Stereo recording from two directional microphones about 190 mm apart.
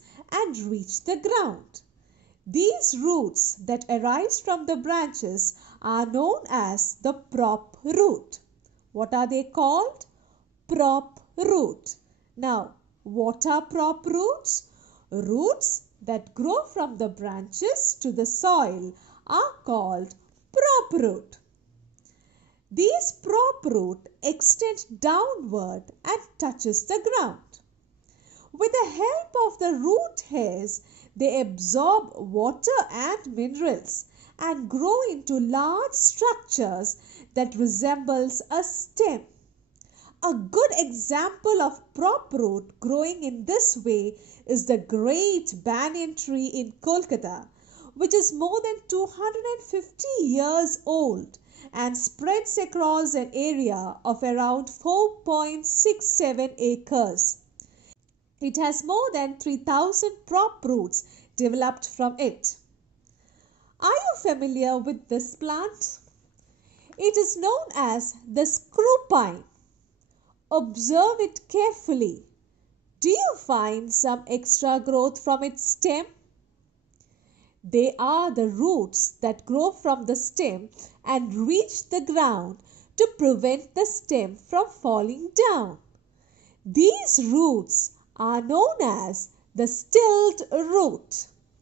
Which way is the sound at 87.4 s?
20° right (ahead or behind).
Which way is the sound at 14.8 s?
50° right (ahead or behind).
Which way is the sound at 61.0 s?
55° right (ahead or behind).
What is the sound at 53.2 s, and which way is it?
A woman's voice, 50° right (ahead or behind).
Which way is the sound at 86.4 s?
50° right (ahead or behind).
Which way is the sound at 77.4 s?
45° right (ahead or behind).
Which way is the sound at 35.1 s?
55° right (ahead or behind).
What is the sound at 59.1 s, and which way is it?
A woman's voice, 55° right (ahead or behind).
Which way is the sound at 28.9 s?
50° right (ahead or behind).